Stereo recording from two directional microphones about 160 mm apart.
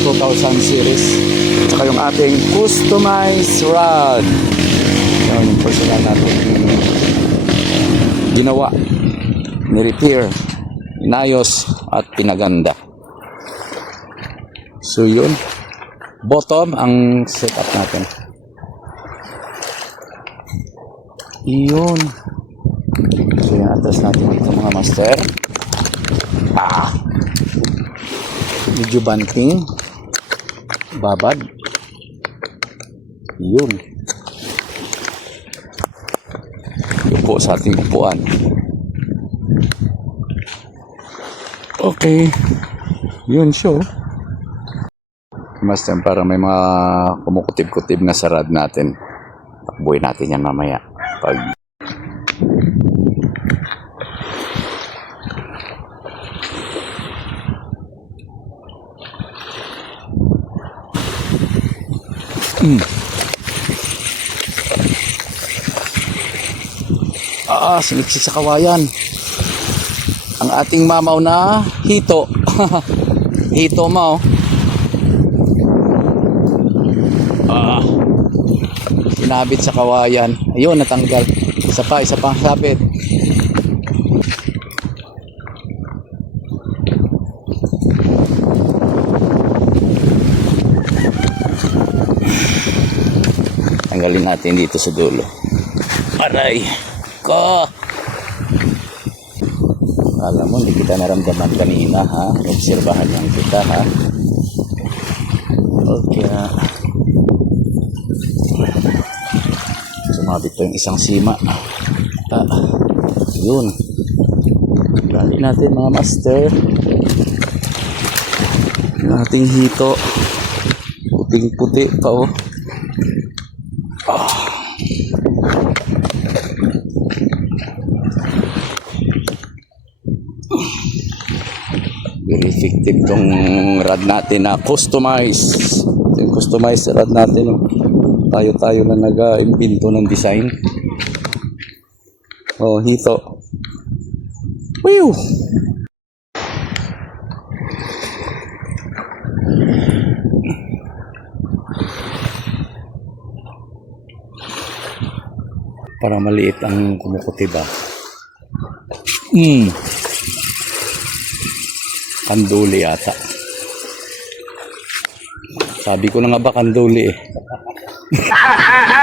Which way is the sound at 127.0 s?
50° left (ahead or behind).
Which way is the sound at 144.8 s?
20° right (ahead or behind).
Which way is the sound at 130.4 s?
30° right (ahead or behind).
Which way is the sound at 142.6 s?
20° right (ahead or behind).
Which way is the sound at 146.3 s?
5° right (ahead or behind).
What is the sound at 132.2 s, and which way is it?
Speech, 30° right (ahead or behind).